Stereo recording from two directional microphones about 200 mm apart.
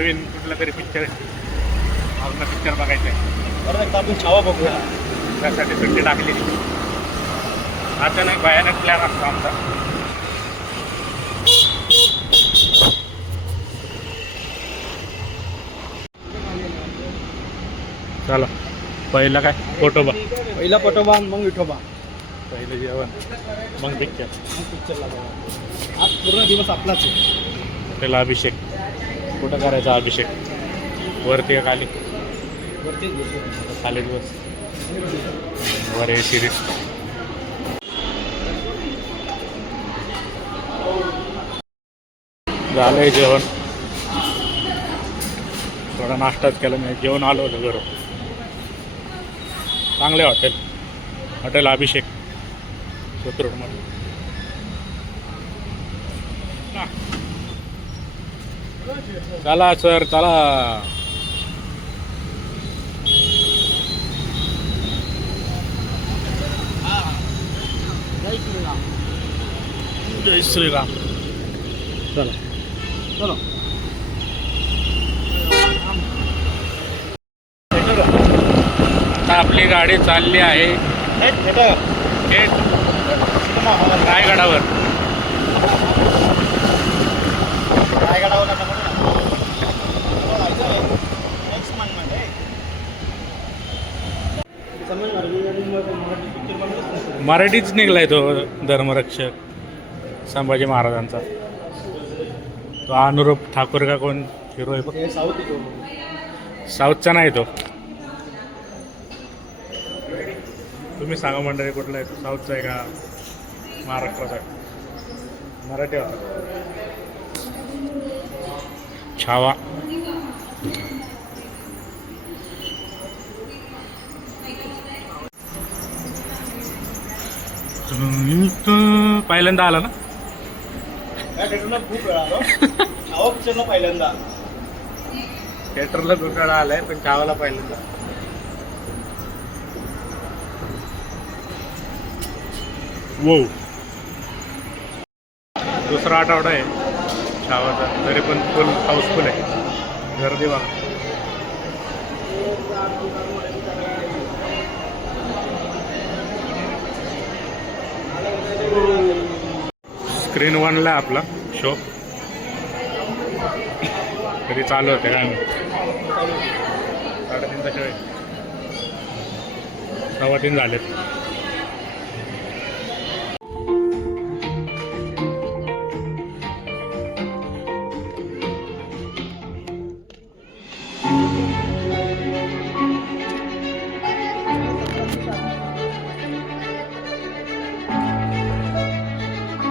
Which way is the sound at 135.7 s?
15° left (ahead or behind).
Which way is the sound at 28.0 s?
10° left (ahead or behind).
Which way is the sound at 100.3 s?
Centre (ahead or behind).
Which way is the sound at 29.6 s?
30° left (ahead or behind).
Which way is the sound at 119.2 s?
5° left (ahead or behind).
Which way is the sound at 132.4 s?
15° left (ahead or behind).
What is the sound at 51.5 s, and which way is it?
Speech, 5° right (ahead or behind).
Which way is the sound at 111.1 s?
5° left (ahead or behind).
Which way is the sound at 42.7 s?
5° right (ahead or behind).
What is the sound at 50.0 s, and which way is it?
Speech, 5° right (ahead or behind).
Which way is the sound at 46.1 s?
10° right (ahead or behind).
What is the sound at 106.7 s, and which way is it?
A man's voice, 5° left (ahead or behind).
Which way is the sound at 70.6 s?
5° left (ahead or behind).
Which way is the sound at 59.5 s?
5° right (ahead or behind).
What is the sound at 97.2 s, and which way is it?
A man's voice, 5° left (ahead or behind).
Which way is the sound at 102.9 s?
15° left (ahead or behind).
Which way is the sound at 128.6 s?
10° left (ahead or behind).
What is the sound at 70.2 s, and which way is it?
Speech, 15° right (ahead or behind).